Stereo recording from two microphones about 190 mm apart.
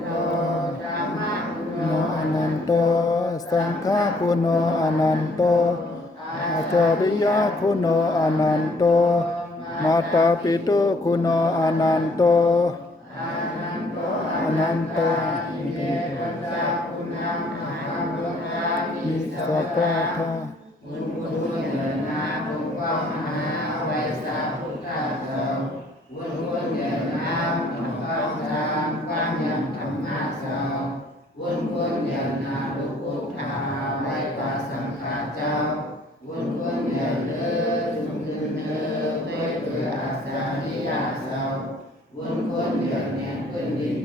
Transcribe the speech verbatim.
โนอนันโตสังฆคุณโนอนันโตอาจาริยคุณโนอนันโตมาตาปิตุคุณโนอนันโตอนันโตมิสัพพะทาบุญคุณเถิดนาบุญกองมหาไวสาพุทธะเจ้าบุญคุณเถิดนาบุญกองสามปัญญาธรรมะเจ้าบุญคุณเถิดนาบุญพุทธะไวปาสังฆาเจ้าบุญคุณเถิดเด้อจุงคืนเด้อเพื่ออาสานิยาเจ้าบุญคุณเถิดเนี่ยขึ้นดิน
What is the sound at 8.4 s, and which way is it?
Mantra, 20° left (ahead or behind).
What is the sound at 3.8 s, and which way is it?
Mantra, 20° left (ahead or behind).